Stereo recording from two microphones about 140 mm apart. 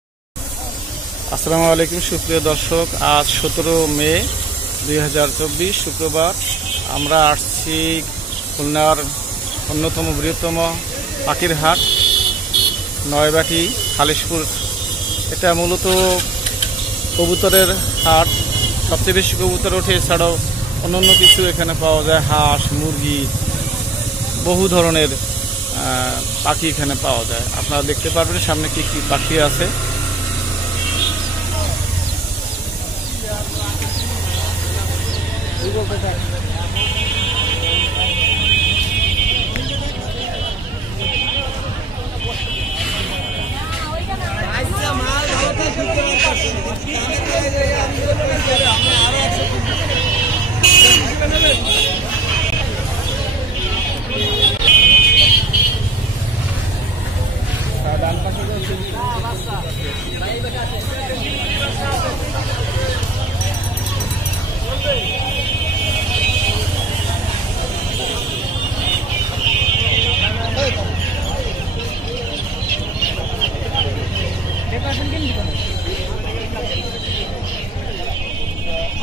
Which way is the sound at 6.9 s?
25° right (ahead or behind).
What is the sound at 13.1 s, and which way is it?
Speech, 10° left (ahead or behind).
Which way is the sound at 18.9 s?
15° left (ahead or behind).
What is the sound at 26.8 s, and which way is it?
Speech, 15° left (ahead or behind).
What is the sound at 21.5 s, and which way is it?
Speech, 20° right (ahead or behind).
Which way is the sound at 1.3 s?
Centre (ahead or behind).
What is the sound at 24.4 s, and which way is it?
Speech, 5° right (ahead or behind).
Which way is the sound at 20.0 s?
15° right (ahead or behind).